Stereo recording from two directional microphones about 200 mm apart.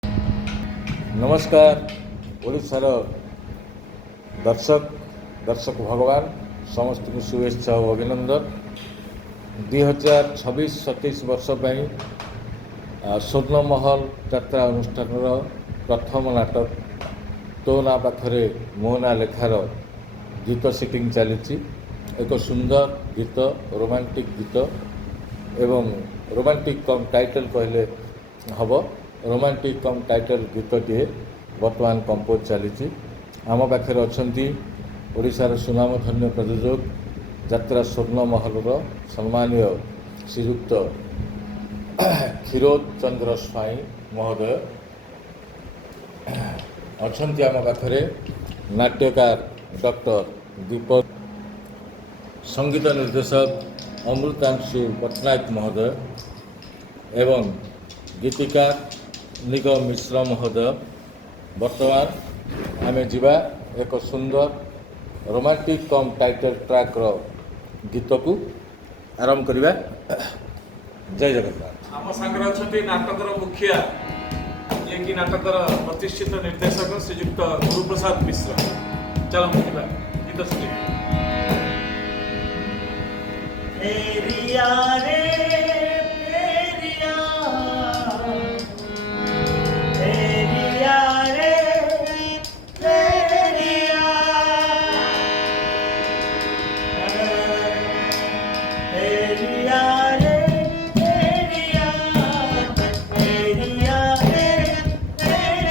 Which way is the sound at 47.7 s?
25° right (ahead or behind).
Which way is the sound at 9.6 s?
15° right (ahead or behind).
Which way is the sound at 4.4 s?
15° right (ahead or behind).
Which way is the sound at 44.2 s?
40° right (ahead or behind).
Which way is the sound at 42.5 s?
20° right (ahead or behind).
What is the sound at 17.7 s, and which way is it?
A man's voice, 20° right (ahead or behind).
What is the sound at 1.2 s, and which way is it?
A man's voice, 15° right (ahead or behind).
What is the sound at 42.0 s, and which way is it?
Throat clearing, 20° right (ahead or behind).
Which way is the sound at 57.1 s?
30° right (ahead or behind).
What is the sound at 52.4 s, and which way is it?
A man's voice, 25° right (ahead or behind).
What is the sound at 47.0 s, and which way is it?
Speech, 40° right (ahead or behind).